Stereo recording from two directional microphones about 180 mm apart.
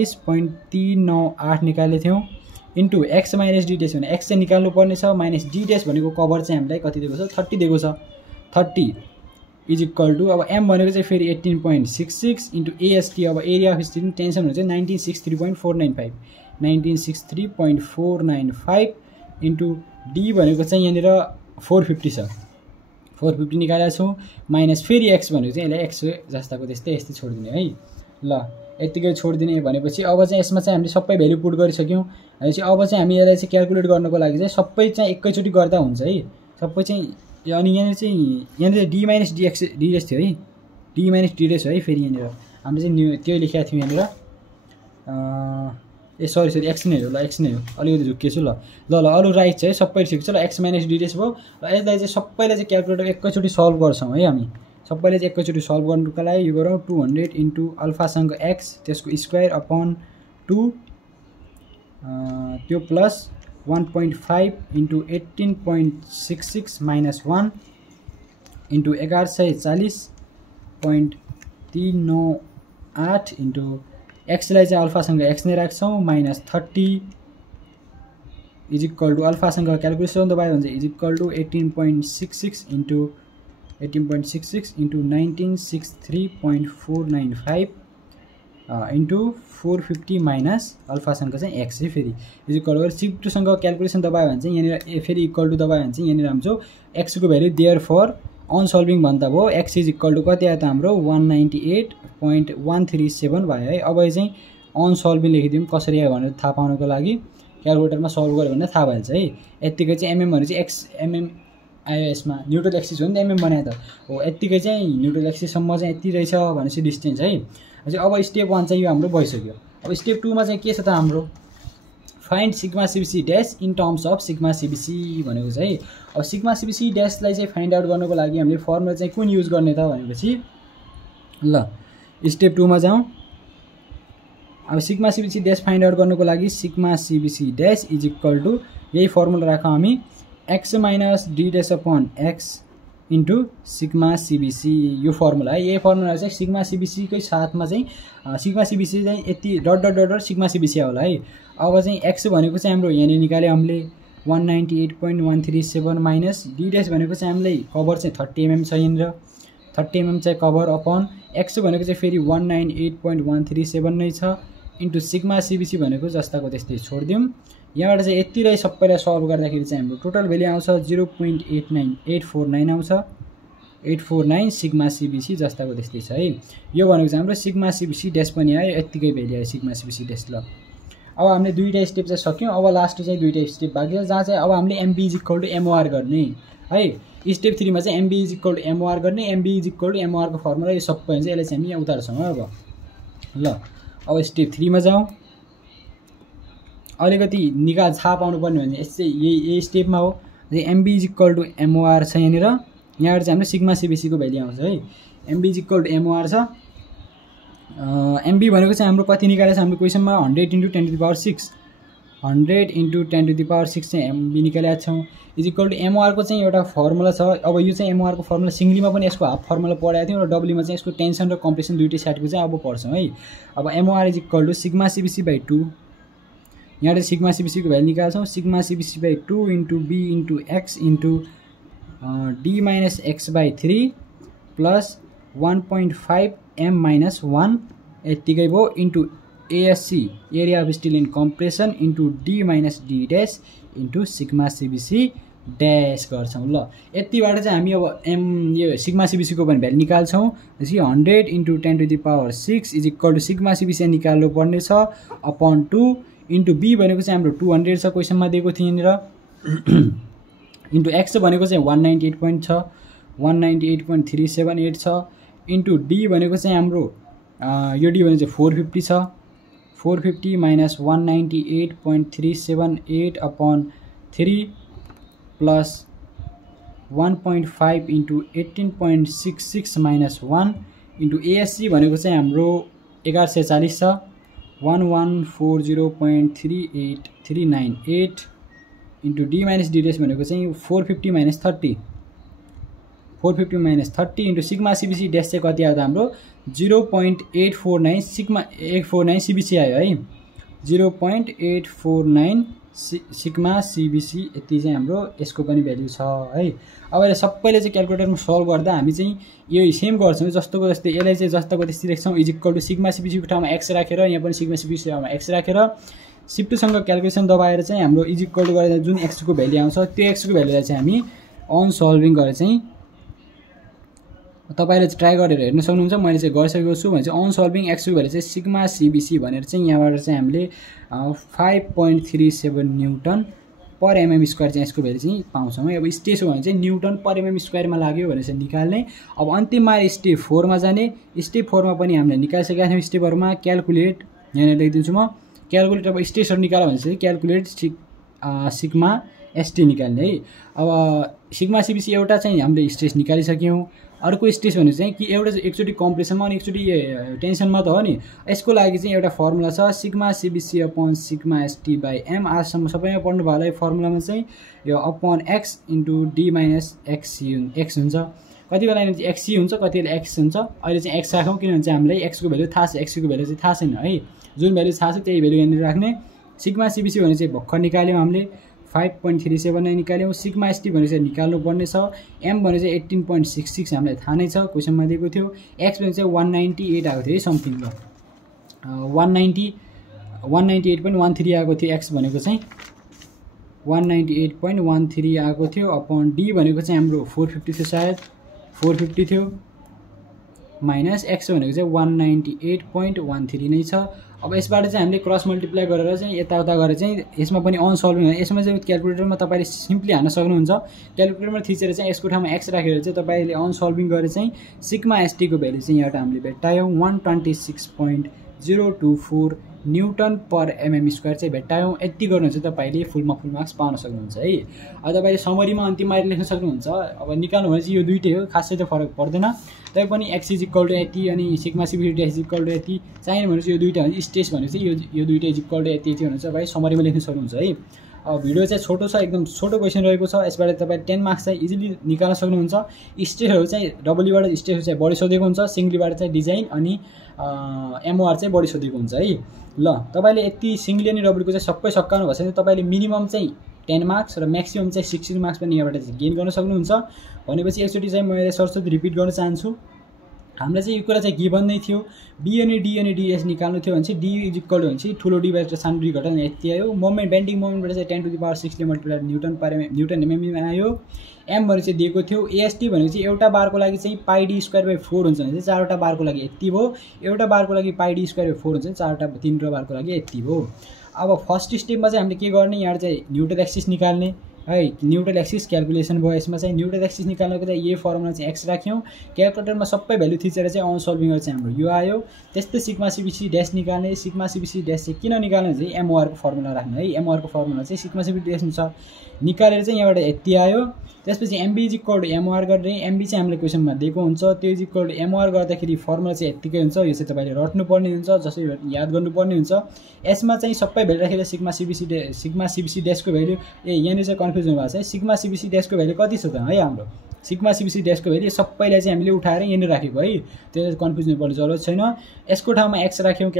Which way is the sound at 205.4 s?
50° right (ahead or behind).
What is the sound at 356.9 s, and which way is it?
Speech, 45° right (ahead or behind).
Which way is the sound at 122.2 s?
40° right (ahead or behind).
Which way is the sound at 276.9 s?
45° right (ahead or behind).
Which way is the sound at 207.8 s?
45° right (ahead or behind).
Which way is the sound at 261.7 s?
45° right (ahead or behind).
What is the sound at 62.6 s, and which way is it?
Speech, 40° right (ahead or behind).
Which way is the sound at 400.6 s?
55° right (ahead or behind).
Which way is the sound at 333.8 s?
50° right (ahead or behind).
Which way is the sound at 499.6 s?
40° right (ahead or behind).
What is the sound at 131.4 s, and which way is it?
Speech, 50° right (ahead or behind).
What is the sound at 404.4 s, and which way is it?
Speech, 50° right (ahead or behind).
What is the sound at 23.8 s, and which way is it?
Speech, 40° right (ahead or behind).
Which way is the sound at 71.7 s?
45° right (ahead or behind).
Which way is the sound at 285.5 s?
45° right (ahead or behind).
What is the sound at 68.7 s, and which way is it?
Speech, 45° right (ahead or behind).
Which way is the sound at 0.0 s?
45° right (ahead or behind).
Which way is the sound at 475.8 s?
35° right (ahead or behind).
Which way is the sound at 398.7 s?
50° right (ahead or behind).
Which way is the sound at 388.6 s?
45° right (ahead or behind).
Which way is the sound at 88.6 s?
45° right (ahead or behind).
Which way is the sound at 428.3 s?
30° right (ahead or behind).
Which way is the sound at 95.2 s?
40° right (ahead or behind).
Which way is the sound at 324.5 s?
55° right (ahead or behind).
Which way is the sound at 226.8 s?
50° right (ahead or behind).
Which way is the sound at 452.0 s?
35° right (ahead or behind).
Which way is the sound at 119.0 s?
30° right (ahead or behind).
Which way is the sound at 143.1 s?
45° right (ahead or behind).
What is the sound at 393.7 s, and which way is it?
Speech, 50° right (ahead or behind).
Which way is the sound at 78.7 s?
45° right (ahead or behind).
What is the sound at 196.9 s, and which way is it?
A man's voice, 50° right (ahead or behind).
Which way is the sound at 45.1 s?
40° right (ahead or behind).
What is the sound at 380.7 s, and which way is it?
Speech, 55° right (ahead or behind).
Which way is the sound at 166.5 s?
45° right (ahead or behind).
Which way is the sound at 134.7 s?
45° right (ahead or behind).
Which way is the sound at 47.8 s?
35° right (ahead or behind).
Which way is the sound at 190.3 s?
35° right (ahead or behind).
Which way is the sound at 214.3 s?
45° right (ahead or behind).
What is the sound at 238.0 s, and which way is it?
Speech, 50° right (ahead or behind).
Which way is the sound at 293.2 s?
40° right (ahead or behind).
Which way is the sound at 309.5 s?
40° right (ahead or behind).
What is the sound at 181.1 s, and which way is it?
Speech, 35° right (ahead or behind).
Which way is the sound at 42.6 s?
25° right (ahead or behind).